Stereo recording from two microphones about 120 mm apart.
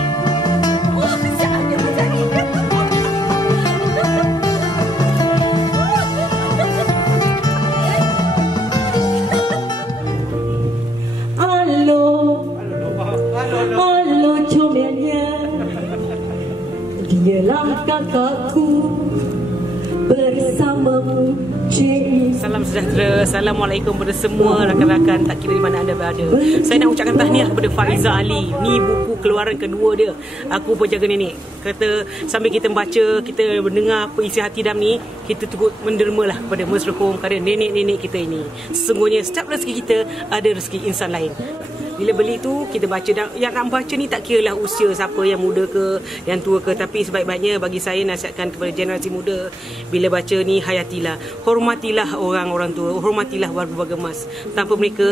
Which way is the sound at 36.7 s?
5° right (ahead or behind).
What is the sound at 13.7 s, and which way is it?
Music, 30° right (ahead or behind).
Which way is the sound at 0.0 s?
35° left (ahead or behind).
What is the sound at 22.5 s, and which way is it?
Speech, 5° right (ahead or behind).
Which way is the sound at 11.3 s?
30° right (ahead or behind).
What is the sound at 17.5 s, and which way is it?
Music, 30° right (ahead or behind).